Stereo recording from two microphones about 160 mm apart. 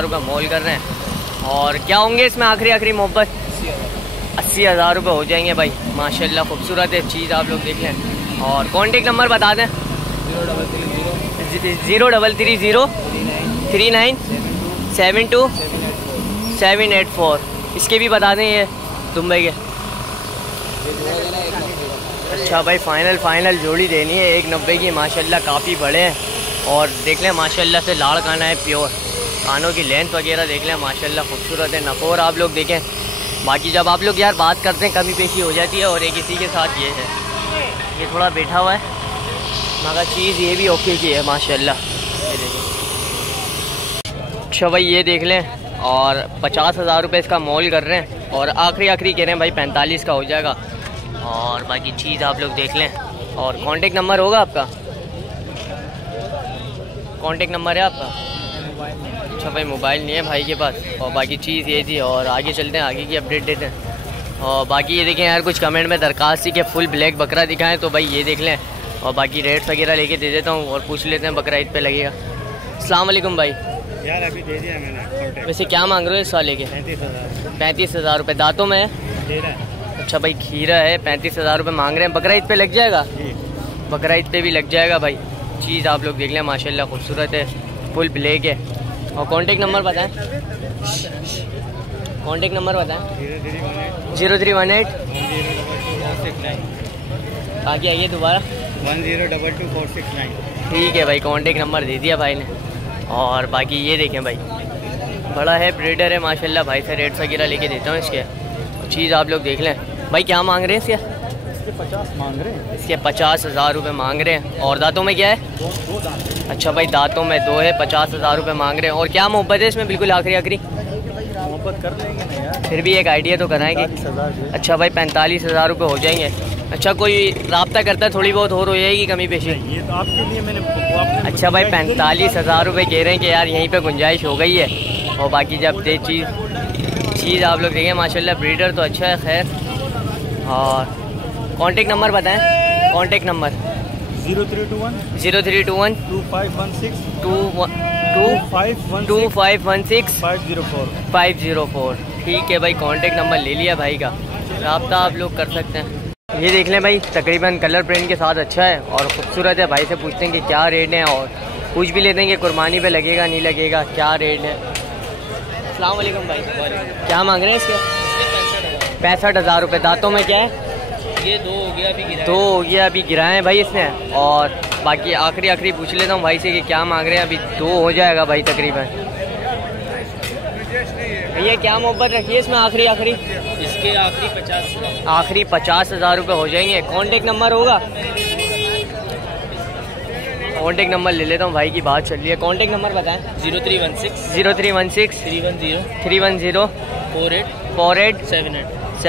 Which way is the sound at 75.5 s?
35° right (ahead or behind).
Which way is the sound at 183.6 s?
90° right.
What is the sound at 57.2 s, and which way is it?
Speech, 5° right (ahead or behind).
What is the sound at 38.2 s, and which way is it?
Speech, 20° right (ahead or behind).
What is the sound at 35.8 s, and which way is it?
Speech, centre (ahead or behind).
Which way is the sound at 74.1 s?
80° right.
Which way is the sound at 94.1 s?
25° right (ahead or behind).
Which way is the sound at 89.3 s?
30° right (ahead or behind).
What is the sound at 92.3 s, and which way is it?
Speech, 35° right (ahead or behind).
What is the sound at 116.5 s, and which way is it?
Speech, centre (ahead or behind).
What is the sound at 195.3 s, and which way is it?
Speech, 80° right.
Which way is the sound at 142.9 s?
10° left (ahead or behind).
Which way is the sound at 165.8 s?
35° right (ahead or behind).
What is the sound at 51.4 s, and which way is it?
Speech, 20° right (ahead or behind).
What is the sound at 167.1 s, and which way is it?
Speech, 30° right (ahead or behind).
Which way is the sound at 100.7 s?
10° right (ahead or behind).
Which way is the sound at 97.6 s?
35° right (ahead or behind).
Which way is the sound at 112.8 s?
Centre (ahead or behind).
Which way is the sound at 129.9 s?
15° left (ahead or behind).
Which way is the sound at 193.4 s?
90° right.